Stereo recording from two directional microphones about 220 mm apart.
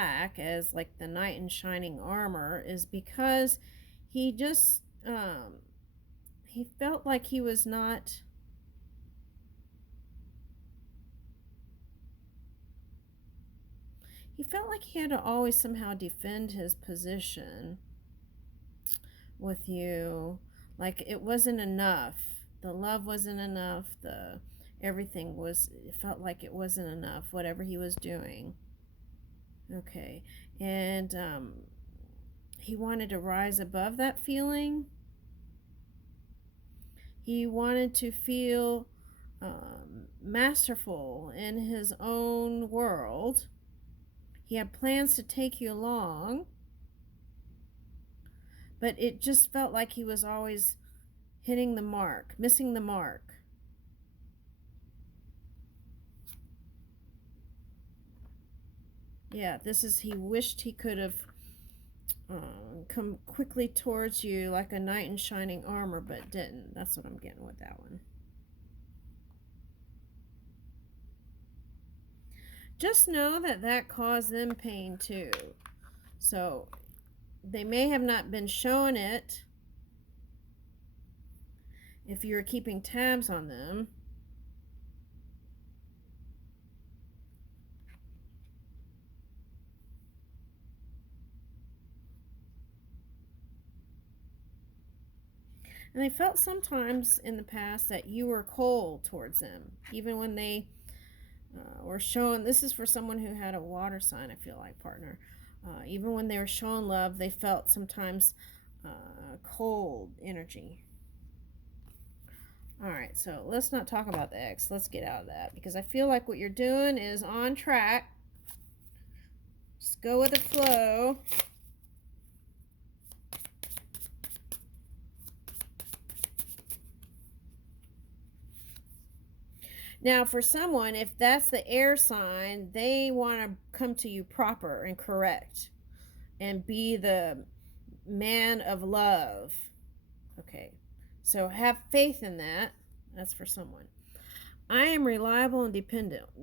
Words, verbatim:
black as like the knight in shining armor is because he just um, he felt like he was not he felt like he had to always somehow defend his position with you. Like it wasn't enough. The love wasn't enough. The everything was, it felt like it wasn't enough, whatever he was doing. Okay. And um, he wanted to rise above that feeling. He wanted to feel um, masterful in his own world. He had plans to take you along. But it just felt like he was always hitting the mark, missing the mark. Yeah, this is, he wished he could have uh, come quickly towards you like a knight in shining armor, but didn't. That's what I'm getting with that one. Just know that that caused them pain too. So they may have not been shown it if you're keeping tabs on them. And they felt sometimes in the past that you were cold towards them, even when they uh, were showing, this is for someone who had a water sign, I feel like, partner. Uh, even when they were showing love, they felt sometimes uh, cold energy. All right, so let's not talk about the ex. Let's get out of that, because I feel like what you're doing is on track. Just go with the flow. Now, for someone, if that's the air sign, they want to come to you proper and correct and be the man of love. Okay, so have faith in that. That's for someone. I am reliable and dependent.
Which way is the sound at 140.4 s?
30° right (ahead or behind).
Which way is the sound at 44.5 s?
35° right (ahead or behind).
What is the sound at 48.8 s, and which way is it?
Speech, 35° right (ahead or behind).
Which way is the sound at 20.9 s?
35° right (ahead or behind).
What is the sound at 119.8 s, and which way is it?
Speech, 40° right (ahead or behind).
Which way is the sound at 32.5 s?
35° right (ahead or behind).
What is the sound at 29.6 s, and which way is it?
Speech, 35° right (ahead or behind).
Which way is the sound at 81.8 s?
35° right (ahead or behind).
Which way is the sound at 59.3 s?
35° right (ahead or behind).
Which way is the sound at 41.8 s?
35° right (ahead or behind).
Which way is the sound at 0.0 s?
35° right (ahead or behind).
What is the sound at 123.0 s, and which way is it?
Shuffling cards, 25° right (ahead or behind).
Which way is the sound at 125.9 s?
25° right (ahead or behind).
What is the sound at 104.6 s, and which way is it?
Speech, 35° right (ahead or behind).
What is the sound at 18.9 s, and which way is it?
Speech, 35° right (ahead or behind).